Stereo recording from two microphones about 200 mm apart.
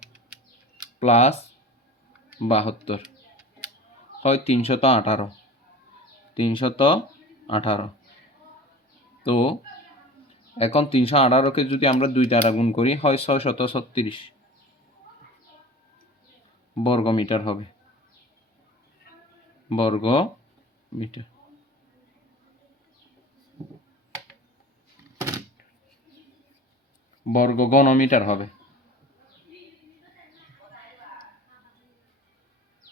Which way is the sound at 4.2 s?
30° left (ahead or behind).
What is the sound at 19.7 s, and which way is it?
Speech, 25° left (ahead or behind).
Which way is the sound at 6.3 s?
25° left (ahead or behind).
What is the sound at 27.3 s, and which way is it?
Speech, 45° left (ahead or behind).